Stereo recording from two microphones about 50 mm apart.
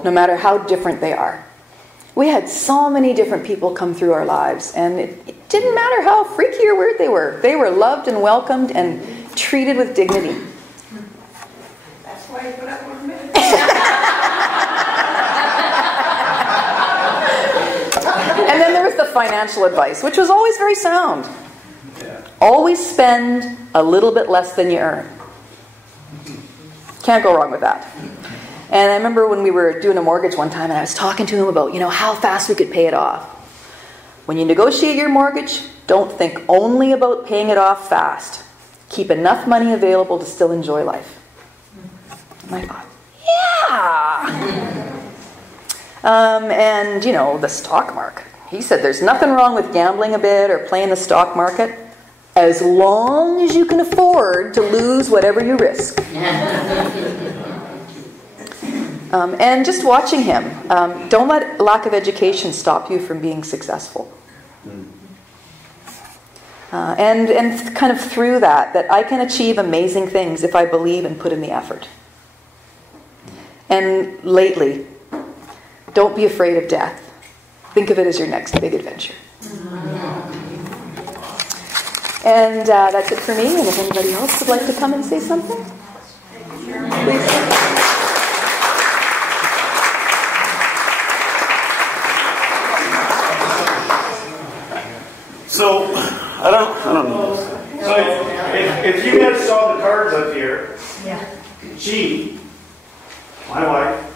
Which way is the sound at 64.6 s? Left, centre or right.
Left.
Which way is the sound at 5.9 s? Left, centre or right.
Centre.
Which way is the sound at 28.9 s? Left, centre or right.
Right.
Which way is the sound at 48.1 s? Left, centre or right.
Right.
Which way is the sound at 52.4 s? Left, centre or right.
Right.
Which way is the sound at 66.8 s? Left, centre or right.
Centre.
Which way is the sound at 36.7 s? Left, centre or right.
Right.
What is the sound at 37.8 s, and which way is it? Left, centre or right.
A woman's voice, centre.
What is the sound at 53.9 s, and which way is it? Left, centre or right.
Speech, right.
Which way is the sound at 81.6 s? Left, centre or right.
Right.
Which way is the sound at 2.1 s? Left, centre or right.
Right.